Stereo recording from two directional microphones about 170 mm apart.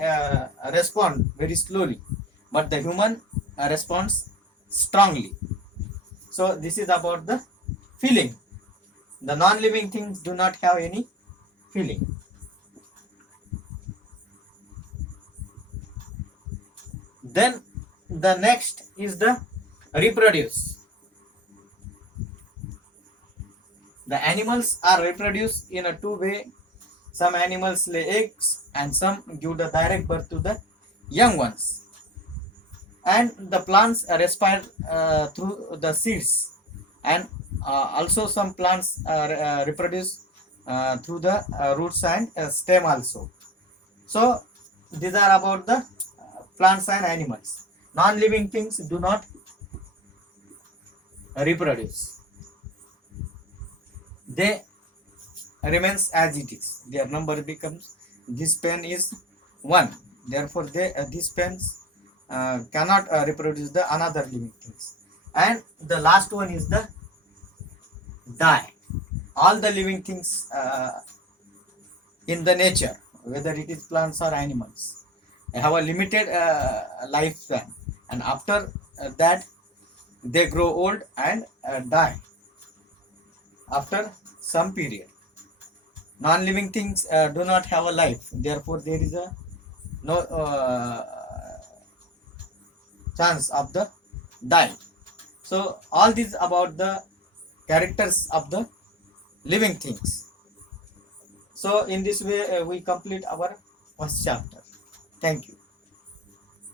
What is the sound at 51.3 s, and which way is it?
A man's voice, centre (ahead or behind).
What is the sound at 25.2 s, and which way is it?
Speech, 30° left (ahead or behind).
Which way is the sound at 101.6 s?
25° left (ahead or behind).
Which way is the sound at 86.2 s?
35° left (ahead or behind).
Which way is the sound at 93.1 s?
25° left (ahead or behind).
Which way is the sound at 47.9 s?
5° left (ahead or behind).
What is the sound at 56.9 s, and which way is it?
Speech, 35° left (ahead or behind).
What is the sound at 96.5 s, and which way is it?
A man's voice, 30° left (ahead or behind).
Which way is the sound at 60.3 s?
30° left (ahead or behind).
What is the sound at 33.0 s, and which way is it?
Speech, 30° left (ahead or behind).